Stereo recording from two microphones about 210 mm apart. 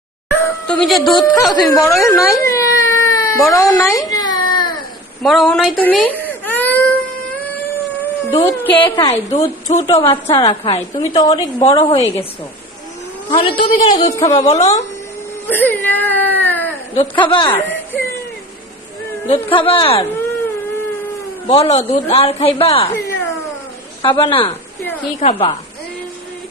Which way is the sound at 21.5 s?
15° left (ahead or behind).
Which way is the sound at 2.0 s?
15° left (ahead or behind).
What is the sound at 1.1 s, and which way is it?
A woman's voice, 15° left (ahead or behind).